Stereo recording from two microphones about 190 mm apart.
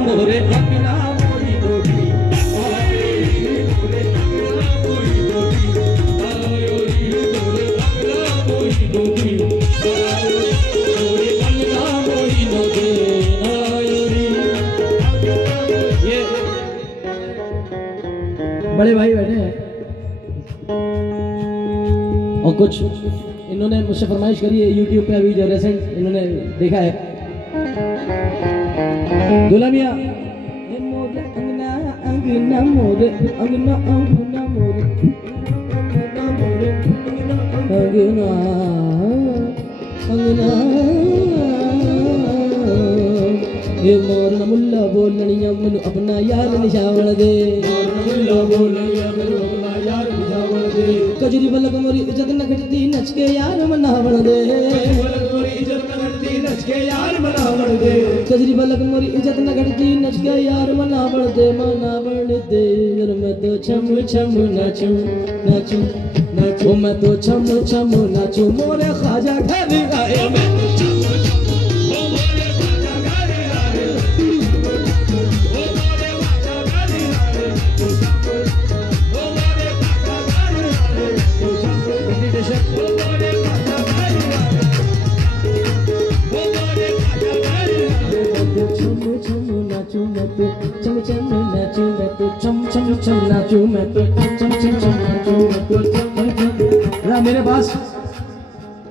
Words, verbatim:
মোরে থাকলা মই নদী মোরে থাকলা মই নদী আয়োরি মোরে থাকলা মই নদী মোরে থাকলা মই নদী আয়োরি। ये बड़े भाई बैठे हैं और कुछ इन्होंने मुझसे फरमाइश करी है यूट्यूब पे, अभी जो रेसेंट इन्होंने देखा है। दूल्हा मियां मोरे अंगना अंगना मोरे अंगना अंगना मोरे अंगना मोरे अंगना अंगना ये मोरन मुल्ला बोलनिया मैनू अपना यार निशावण दे मोरन मुल्ला बोलनिया मैनू अपना यार निशावण दे कजरी बलक मोरी इज्जत न घटती नच के यार मनावण दे बलक मोरी इज्जत न घटती नच के यार मनावण दे कजरी बलक मोरी इज्जत न घटती नच के यार मनावण दे मनावण दे मैं तो छम छम नाचूं नाचूं नाचूं मैं तो छम छम नाचूं मोरे ख्वाजा घर आए मैं चम चम नाचूं मैं तो चम चम चम नाचूं मैं तो चम चम चम नाचूं मैं तो। मेरे पास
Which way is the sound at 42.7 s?
40° left (ahead or behind).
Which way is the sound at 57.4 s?
40° left (ahead or behind).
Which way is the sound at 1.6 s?
55° left (ahead or behind).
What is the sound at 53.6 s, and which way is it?
Speech, 35° left (ahead or behind).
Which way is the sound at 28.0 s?
45° left (ahead or behind).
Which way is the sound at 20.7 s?
55° left (ahead or behind).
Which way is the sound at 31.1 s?
55° left (ahead or behind).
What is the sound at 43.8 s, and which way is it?
Speech, 40° left (ahead or behind).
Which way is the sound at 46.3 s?
40° left (ahead or behind).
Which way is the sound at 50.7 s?
40° left (ahead or behind).